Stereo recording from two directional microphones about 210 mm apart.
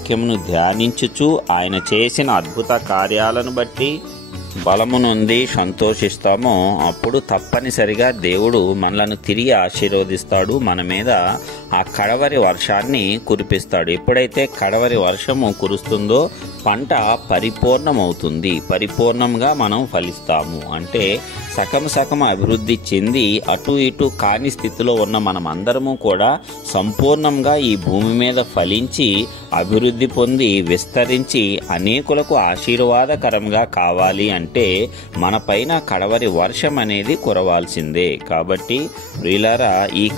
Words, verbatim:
వాక్యమును ధ్యానించుచు ఆయన చేసిన అద్భుత కార్యాలను బట్టి బలము నుండి సంతోషిస్తామో అప్పుడు తప్పనిసరిగా దేవుడు మనలను తిరిగి ఆశీర్వదిస్తాడు, మన మీద ఆ కడవరి వర్షాన్ని కురిపిస్తాడు. ఎప్పుడైతే కడవరి వర్షము కురుస్తుందో పంట పరిపూర్ణమవుతుంది, పరిపూర్ణంగా మనం ఫలిస్తాము. అంటే సకం సకం అభివృద్ధి చెంది అటు ఇటు కాని స్థితిలో ఉన్న మనం అందరము కూడా సంపూర్ణంగా ఈ భూమి మీద ఫలించి అభివృద్ధి పొంది విస్తరించి అనేకులకు ఆశీర్వాదకరంగా కావాలి అంటే మన పైన కడవరి వర్షం అనేది కురవాల్సిందే. కాబట్టి ప్రియులారా, ఈ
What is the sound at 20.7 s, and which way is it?
Speech, 45° left (ahead or behind).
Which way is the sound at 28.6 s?
70° left (ahead or behind).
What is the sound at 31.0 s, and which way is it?
Speech, 50° left (ahead or behind).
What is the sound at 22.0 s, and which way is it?
Speech, 55° left (ahead or behind).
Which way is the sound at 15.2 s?
30° left (ahead or behind).